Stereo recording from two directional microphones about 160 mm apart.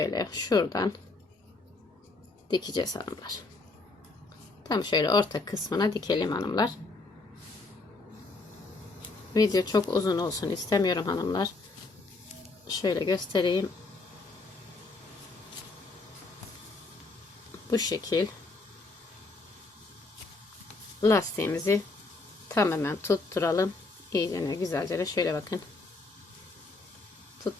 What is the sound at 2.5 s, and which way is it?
Speech, 25° left (ahead or behind).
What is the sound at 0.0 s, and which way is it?
Speech, 25° left (ahead or behind).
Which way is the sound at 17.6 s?
25° left (ahead or behind).